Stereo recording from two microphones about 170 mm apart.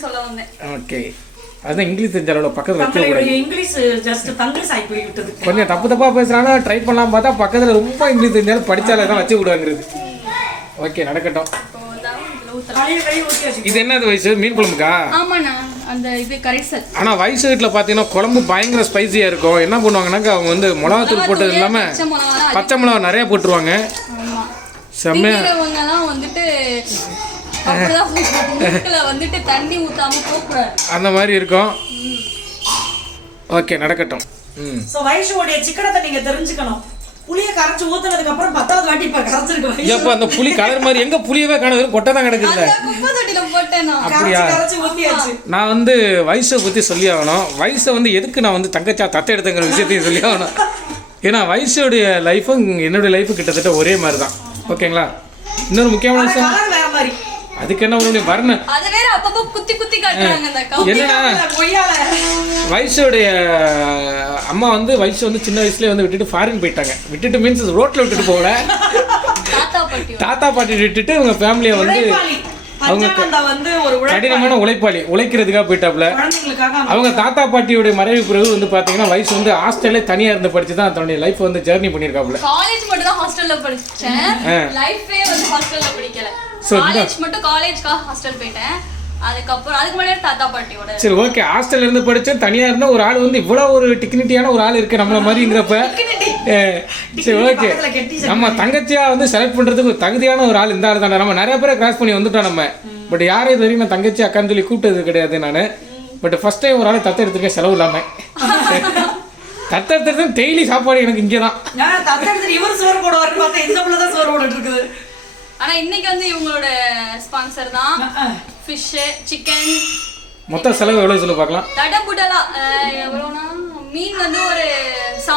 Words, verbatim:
சொல்ல வந்தேன். ஓகே, அதான் இங்கிலீஷ் தெரிஞ்சாலும் பக்கத்துல வச்ச கூட இங்கிலீஷ் ஜஸ்ட் தங்க சாய் போய் விட்டது. கொஞ்சம் தப்பு தப்பா பேசுறானா ட்ரை பண்ணலாம் பார்த்தா பக்கத்துல ரொம்ப இங்கிலீஷ் தெரிஞ்சாலும் படிச்சால தான் வச்சு விடுவாங்கிறது. ஓகே, நடக்கட்டும். இது என்னது வயசு மீன் குழம்புக்கா? ஆமாண்ணா, அந்த இது கரைசல். ஆனால் வயசு வீட்டில் பார்த்தீங்கன்னா குழம்பு பயங்கர ஸ்பைசியாக இருக்கும். என்ன பண்ணுவாங்கன்னாக்கா அவங்க வந்து மிளகாத்தூள் போட்டது இல்லாமல் பச்சை மிளகா நிறையா போட்டுருவாங்க. செம்மையாக வந்துட்டு வந்துட்டு தண்ணி ஊத்தாம போகக்கூடாது, அந்த மாதிரி இருக்கும். ஓகே, நடக்கட்டும். ம் ஸோ வயசுடைய சிக்கனத்தை நீங்கள் தெரிஞ்சுக்கணும். புளியை கரைச்சி ஊத்துனதுக்கு அப்புறம் பத்தாவது வாட்டி இப்ப கரைச்சிருக்கு. எப்ப அந்த புளி கலர் மாதிரி எங்க புளியவே காண வெறும் கொட்டை தான் கிடக்குது. அப்படியா? நான் வந்து வயசை பத்தி சொல்லி ஆகணும். வயசை வந்து எதுக்கு நான் வந்து தங்கச்சா தத்தை எடுத்தங்கிற விஷயத்தையும் சொல்லி ஆகணும். ஏன்னா வயசுடைய லைஃபும் என்னுடைய லைஃபு கிட்டத்தட்ட ஒரே மாதிரி தான். ஓகேங்களா? இன்னொரு முக்கியமான விஷயம், அதுக்கு என்ன ஒண்ணு வரணும். என்னன்னா வயசுடைய அம்மா வந்து வயசு வந்து சின்ன வயசுலேயே வந்து விட்டுட்டு ஃபாரின் போயிட்டாங்க. விட்டுட்டு மீன்ஸ் ரோட்டில் விட்டுட்டு போகல, தாத்தா பாட்டி விட்டுட்டு அவங்க ஃபேமிலியை வந்து அவங்க கடினமான உழைப்பாளி உழைக்கிறதுக்காக போயிட்டாப்புல. அவங்க தாத்தா பாட்டியோடைய மறைவு பிறகு வந்து பார்த்தீங்கன்னா வயசு வந்து ஹாஸ்டல்லே தனியாக இருந்து படிச்சு தான் தன்னுடைய லைஃப் வந்து ஜர்னி பண்ணியிருக்காப்புல. காலேஜ் மட்டும் தான் ஹாஸ்டல்ல படிச்சேன், லைஃபே வந்து ஹாஸ்டல்ல படிக்கல. காலேஜ் மட்டும் காலேஜ்க்காக ஹாஸ்டல் போயிட்டேன். அதுக்கப்புறம் அதுக்கு முன்னாடி தாத்தா பாட்டியோட. சரி, ஓகே. ஹாஸ்டல்ல இருந்து படிச்சேன், தனியா இருந்த ஒரு ஆள் வந்து இவ்வளவு ஒரு டிக்னிட்டியான ஒரு ஆள் இருக்கு நம்மள மாதிரிங்கிறப்ப சரி, ஓகே. நம்ம தங்கச்சியா வந்து செலக்ட் பண்றதுக்கு தகுதியான ஒரு ஆள் இந்த ஆள் தானே. நம்ம நிறைய பேரை கிராஸ் பண்ணி வந்துட்டோம் நம்ம. பட் யாரையும் இது வரைக்கும் நான் தங்கச்சி அக்கான்னு சொல்லி கூப்பிட்டது கிடையாது நான். பட் ஃபர்ஸ்ட் டைம் ஒரு ஆள் தத்தை எடுத்துருக்கேன் செலவு இல்லாம. தத்தை எடுத்துறது டெய்லி சாப்பாடு எனக்கு இங்கே தான். ஆனா இன்னைக்கு வந்து இவங்களோட ஸ்பான்சர் தான். ஃபிஷ், சிக்கன், மொத்த செலவு எவ்வளவு சொல்லு பார்க்கலாம். தடபுடலா எவ்வளவுனா மீன் வந்து ஒரு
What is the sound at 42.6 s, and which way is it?
Speech, 55° left (ahead or behind).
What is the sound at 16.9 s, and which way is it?
Speech, 5° left (ahead or behind).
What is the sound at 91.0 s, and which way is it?
Speech, centre (ahead or behind).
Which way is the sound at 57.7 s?
Centre (ahead or behind).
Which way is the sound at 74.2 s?
5° right (ahead or behind).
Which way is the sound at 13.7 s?
Centre (ahead or behind).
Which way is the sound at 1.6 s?
5° right (ahead or behind).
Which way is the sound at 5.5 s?
10° right (ahead or behind).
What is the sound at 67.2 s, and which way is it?
Speech, 5° right (ahead or behind).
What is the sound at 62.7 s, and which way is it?
Speech, centre (ahead or behind).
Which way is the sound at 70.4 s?
5° right (ahead or behind).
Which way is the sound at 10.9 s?
5° right (ahead or behind).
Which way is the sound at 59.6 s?
5° right (ahead or behind).